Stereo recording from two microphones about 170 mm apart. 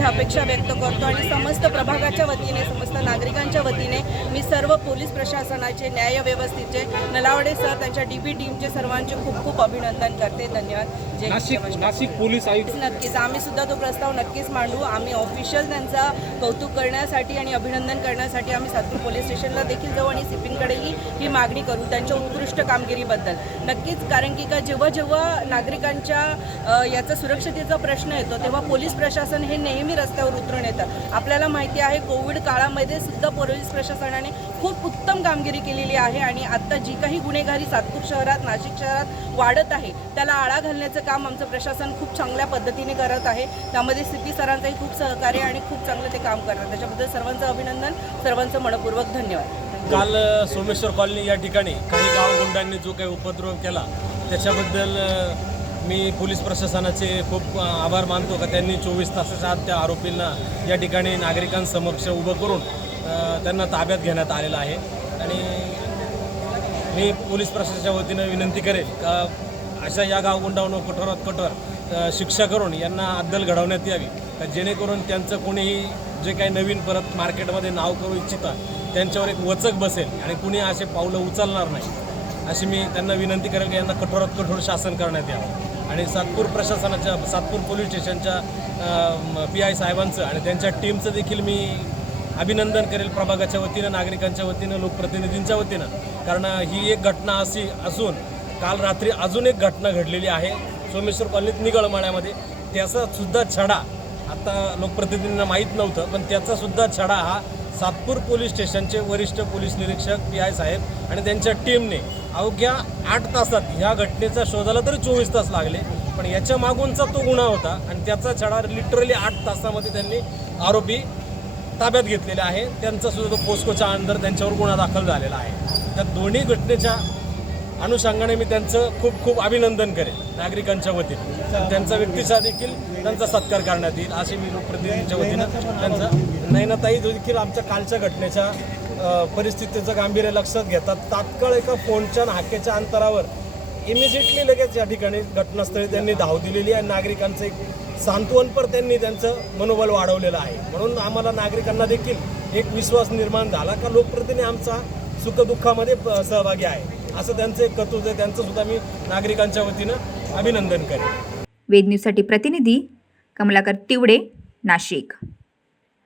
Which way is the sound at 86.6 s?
35° right (ahead or behind).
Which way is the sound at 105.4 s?
Centre (ahead or behind).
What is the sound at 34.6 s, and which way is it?
Speech, 5° right (ahead or behind).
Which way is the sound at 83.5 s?
40° right (ahead or behind).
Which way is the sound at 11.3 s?
90° right.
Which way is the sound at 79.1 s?
35° right (ahead or behind).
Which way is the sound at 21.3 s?
5° right (ahead or behind).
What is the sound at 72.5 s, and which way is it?
A man's voice, centre (ahead or behind).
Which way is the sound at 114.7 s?
30° right (ahead or behind).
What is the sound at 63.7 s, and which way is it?
Speech, 10° right (ahead or behind).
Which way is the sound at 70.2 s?
35° right (ahead or behind).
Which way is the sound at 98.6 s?
10° right (ahead or behind).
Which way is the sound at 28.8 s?
10° right (ahead or behind).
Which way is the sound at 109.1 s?
Centre (ahead or behind).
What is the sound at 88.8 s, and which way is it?
A man's voice, centre (ahead or behind).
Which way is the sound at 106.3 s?
30° right (ahead or behind).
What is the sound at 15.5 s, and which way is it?
Speech, 5° right (ahead or behind).